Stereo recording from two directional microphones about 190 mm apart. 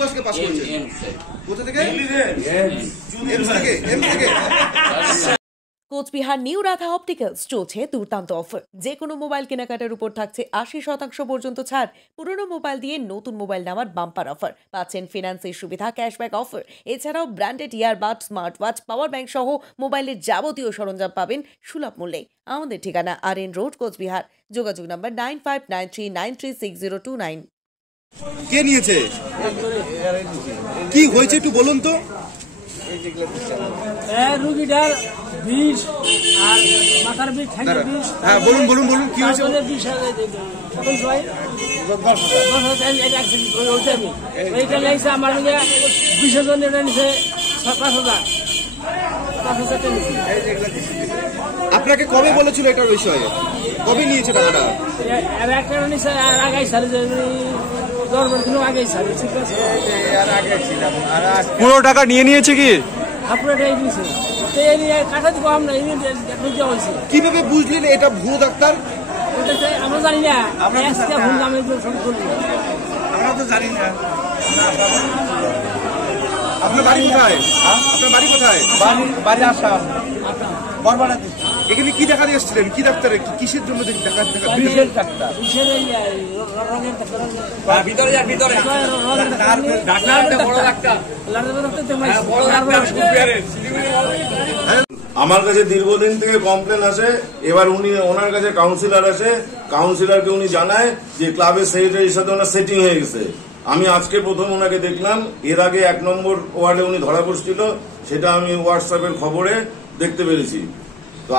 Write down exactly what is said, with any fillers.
আজকে পাস করেছেন কোথা থেকে? এমস থেকে। এমস থেকে। কোচবিহার নিউ রাধা অপটিক্যালস চলছে দুর্দান্ত অফার। যে কোনো মোবাইল কেনাকাটার উপর থাকছে আশি শতাংশ পর্যন্ত ছাড়। পুরনো মোবাইল দিয়ে নতুন মোবাইল নেওয়ার বাম্পার অফার পাচ্ছেন, ফিনান্সের সুবিধা, ক্যাশব্যাক অফার। এছাড়াও branded earbud, smart watch, power bank সহ মোবাইলের যাবতীয় সরঞ্জাম পাবেন সুলভ মূল্যে। আমাদের ঠিকানা আর এন রোড, কোচবিহার। যোগাযোগ number nine five nine three nine three six zero two nine. কে নিয়েছে, কি হয়েছে একটু বলুন তো? রুগীটার বিষ আর মাথার বিষ, হ্যাঁ বলুন বলুন বলুন কি হয়েছে? বিষ এইটা লেগেছে আমার বিশ হাজার নিছে পাঁচ হাজার পাঁচ হাজার আপনাকে কবে বলেছিল এটার বিষয়ে? কবে নিয়েছে টাকাটা? একটা নিছে আর আগাই সারি পুরো টাকা নিয়ে নিয়েছে কি? কিভাবে বুঝলেন এটা ভুয়ো ডাক্তার? আমরা জানি না, আমরা তো জানি না। আপনার বাড়ি কোথায়? আপনার বাড়ি কোথায়? বাড়ি আসাম, বরবাড়াতে। এখানে কি দেখাতে এসেছিলেন? কি ডাক্তার, কিসের জন্য ডাক্তার? আমার কাছে দীর্ঘদিন থেকে কমপ্লেন আসে। এবার উনি ওনার কাছে কাউন্সিলর আসে, কাউন্সিলরকে উনি জানায় যে ক্লাবের সেক্রেটারির সাথে ওনার সেটিং হয়ে গেছে। আমি আজকে প্রথম ওনাকে দেখলাম। এর আগে এক নম্বর ওয়ার্ডে উনি ধরা পড়ছিল, সেটা আমি হোয়াটসঅ্যাপের খবরে দেখতে পেরেছি।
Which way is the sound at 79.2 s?
10° right (ahead or behind).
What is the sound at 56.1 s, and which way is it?
A man's voice, 5° right (ahead or behind).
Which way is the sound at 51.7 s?
55° right (ahead or behind).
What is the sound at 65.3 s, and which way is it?
A man's voice, centre (ahead or behind).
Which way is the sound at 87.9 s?
45° right (ahead or behind).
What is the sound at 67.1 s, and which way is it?
A man's voice, 60° right (ahead or behind).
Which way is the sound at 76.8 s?
70° right (ahead or behind).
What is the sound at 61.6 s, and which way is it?
A man's voice, centre (ahead or behind).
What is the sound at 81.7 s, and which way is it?
Speech, 70° right (ahead or behind).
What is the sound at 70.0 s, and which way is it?
A woman's voice, 5° right (ahead or behind).